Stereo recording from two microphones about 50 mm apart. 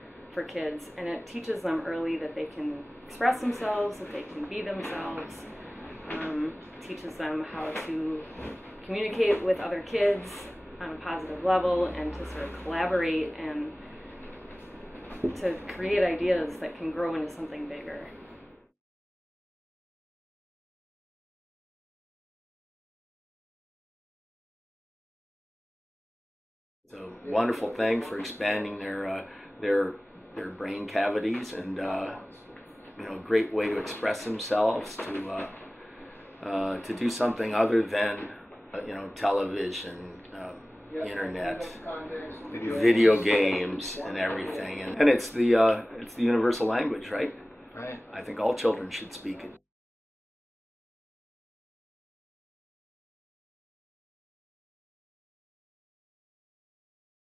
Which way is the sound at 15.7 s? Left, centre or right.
Centre.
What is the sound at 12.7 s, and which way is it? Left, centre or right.
A woman's voice, centre.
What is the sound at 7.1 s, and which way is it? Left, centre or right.
A woman's voice, centre.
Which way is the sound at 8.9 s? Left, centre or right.
Centre.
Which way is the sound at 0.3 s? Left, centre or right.
Centre.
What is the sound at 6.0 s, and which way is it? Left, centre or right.
Train, left.